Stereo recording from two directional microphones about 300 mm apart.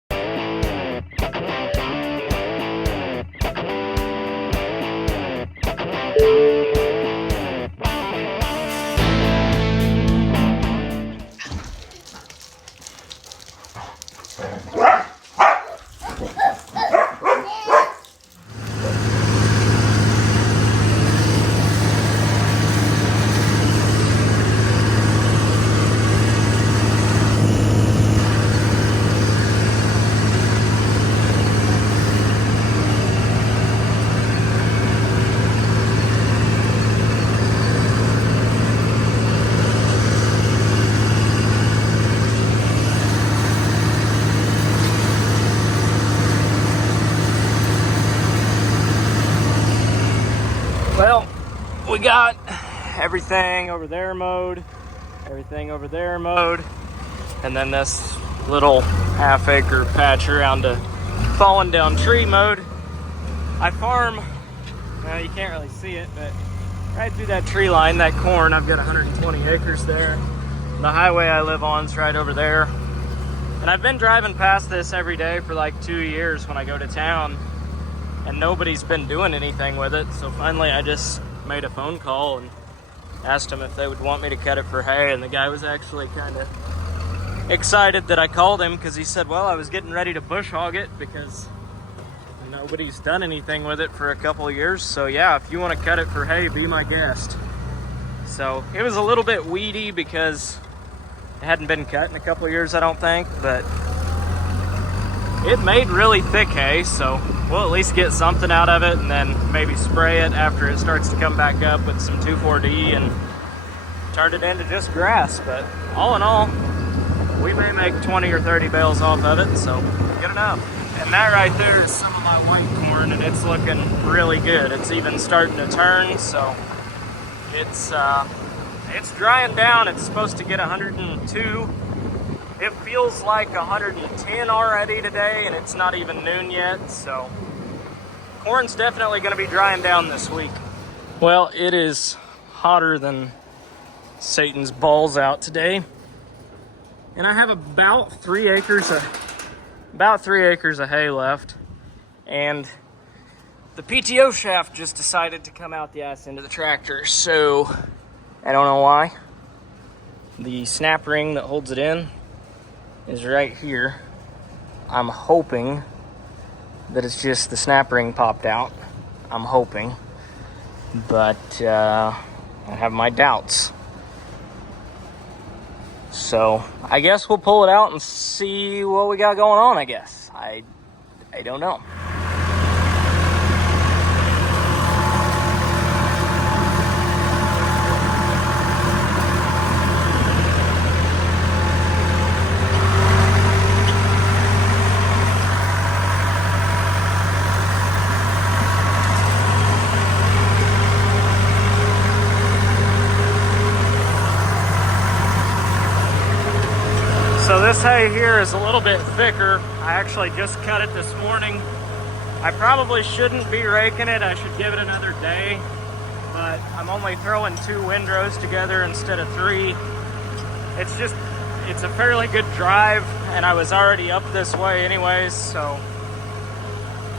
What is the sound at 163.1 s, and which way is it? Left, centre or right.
Speech, centre.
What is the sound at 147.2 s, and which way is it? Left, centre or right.
Speech, centre.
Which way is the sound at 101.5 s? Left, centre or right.
Centre.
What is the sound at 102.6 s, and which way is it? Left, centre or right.
Speech, centre.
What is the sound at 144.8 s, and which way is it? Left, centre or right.
Speech, centre.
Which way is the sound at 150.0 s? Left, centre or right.
Centre.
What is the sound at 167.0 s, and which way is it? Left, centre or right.
Speech, centre.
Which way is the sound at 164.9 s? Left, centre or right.
Centre.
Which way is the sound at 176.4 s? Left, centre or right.
Centre.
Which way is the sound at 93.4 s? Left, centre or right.
Centre.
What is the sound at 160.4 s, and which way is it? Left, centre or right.
Speech, centre.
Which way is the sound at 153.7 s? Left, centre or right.
Centre.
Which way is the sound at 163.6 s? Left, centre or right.
Centre.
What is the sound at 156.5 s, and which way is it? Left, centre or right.
Speech, centre.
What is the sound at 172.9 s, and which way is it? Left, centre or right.
Speech, centre.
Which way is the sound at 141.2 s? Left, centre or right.
Centre.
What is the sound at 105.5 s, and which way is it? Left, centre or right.
Speech, centre.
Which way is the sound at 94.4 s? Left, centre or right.
Centre.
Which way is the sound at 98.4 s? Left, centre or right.
Centre.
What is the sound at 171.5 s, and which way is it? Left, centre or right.
Speech, centre.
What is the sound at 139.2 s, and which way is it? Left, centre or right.
Speech, centre.